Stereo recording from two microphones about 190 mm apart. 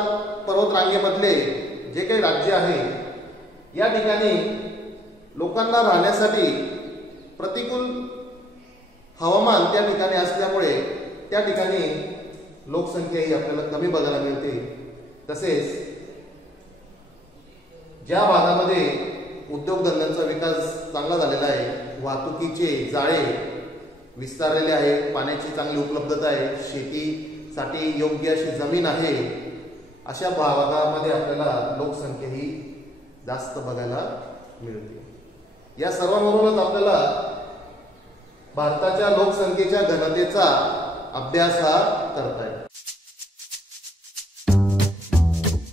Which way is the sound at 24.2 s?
20° left (ahead or behind).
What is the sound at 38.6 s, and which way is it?
A man's voice, 10° left (ahead or behind).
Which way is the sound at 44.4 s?
Centre (ahead or behind).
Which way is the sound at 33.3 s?
15° left (ahead or behind).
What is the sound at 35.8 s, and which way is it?
A man's voice, 15° left (ahead or behind).